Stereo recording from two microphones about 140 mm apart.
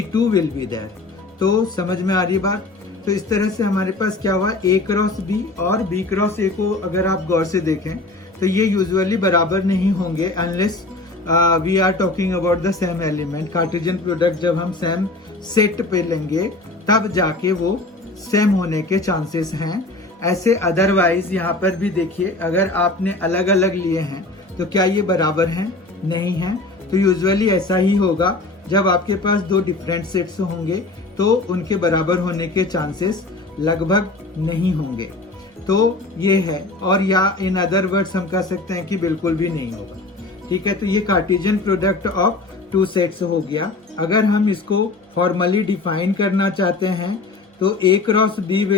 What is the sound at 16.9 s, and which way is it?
A man's voice, 25° left (ahead or behind).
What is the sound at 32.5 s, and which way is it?
Speech, 30° left (ahead or behind).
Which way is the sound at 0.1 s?
25° left (ahead or behind).